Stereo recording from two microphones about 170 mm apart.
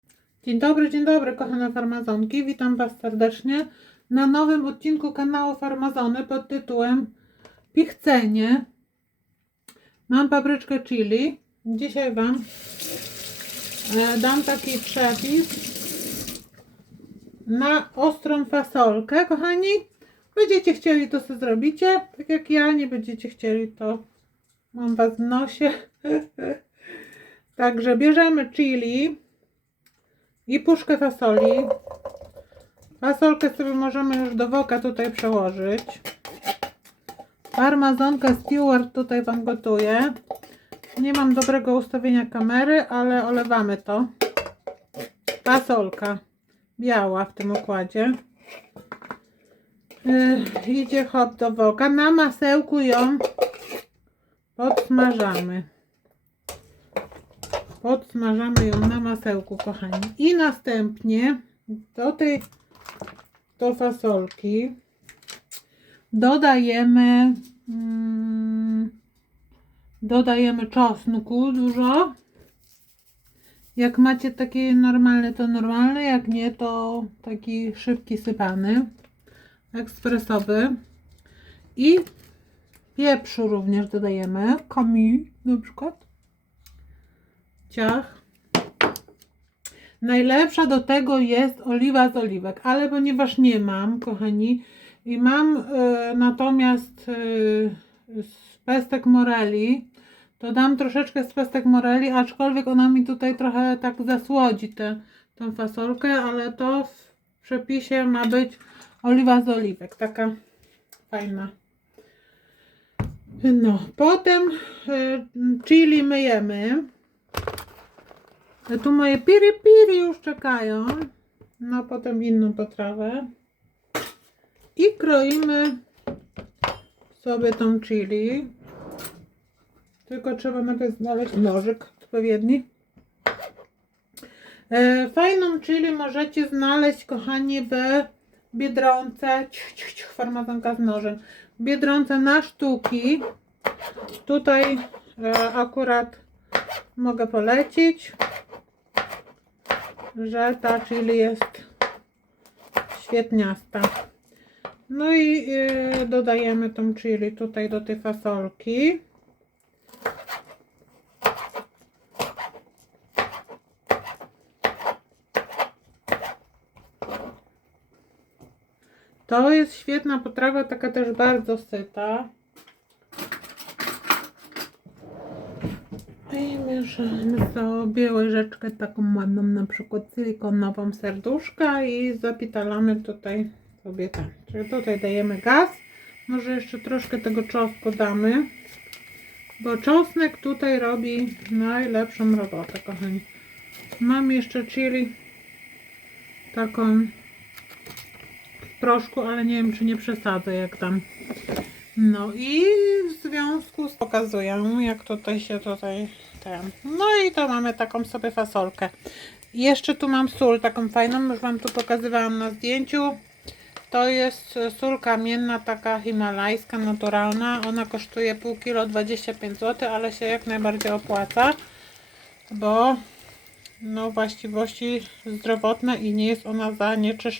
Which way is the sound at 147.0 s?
15° left (ahead or behind).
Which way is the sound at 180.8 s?
Centre (ahead or behind).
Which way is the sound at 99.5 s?
5° left (ahead or behind).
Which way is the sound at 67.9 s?
10° left (ahead or behind).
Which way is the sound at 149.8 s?
30° left (ahead or behind).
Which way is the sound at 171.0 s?
20° left (ahead or behind).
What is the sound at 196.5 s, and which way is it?
Speech, 5° left (ahead or behind).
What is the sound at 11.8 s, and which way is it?
Speech, 30° left (ahead or behind).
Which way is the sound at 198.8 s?
5° right (ahead or behind).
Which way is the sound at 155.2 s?
20° left (ahead or behind).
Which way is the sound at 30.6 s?
15° left (ahead or behind).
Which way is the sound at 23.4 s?
15° left (ahead or behind).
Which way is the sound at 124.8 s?
25° left (ahead or behind).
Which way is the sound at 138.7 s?
15° left (ahead or behind).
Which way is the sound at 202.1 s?
5° left (ahead or behind).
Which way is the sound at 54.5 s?
10° left (ahead or behind).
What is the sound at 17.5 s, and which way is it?
Speech, 25° left (ahead or behind).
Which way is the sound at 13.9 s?
30° left (ahead or behind).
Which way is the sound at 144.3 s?
20° left (ahead or behind).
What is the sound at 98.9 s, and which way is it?
Speech, 20° left (ahead or behind).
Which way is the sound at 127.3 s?
20° left (ahead or behind).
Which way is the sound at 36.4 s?
5° left (ahead or behind).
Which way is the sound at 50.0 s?
15° left (ahead or behind).